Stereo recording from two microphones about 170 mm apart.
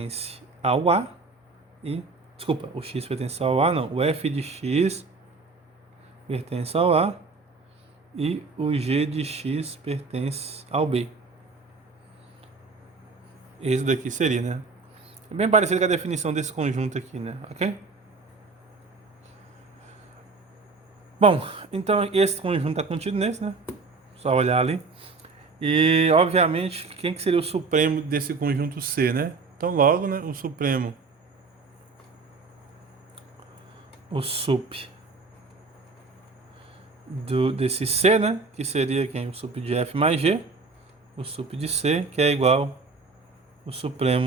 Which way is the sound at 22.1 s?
40° right (ahead or behind).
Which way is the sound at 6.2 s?
35° right (ahead or behind).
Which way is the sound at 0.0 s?
35° right (ahead or behind).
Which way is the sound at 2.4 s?
35° right (ahead or behind).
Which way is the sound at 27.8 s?
55° right (ahead or behind).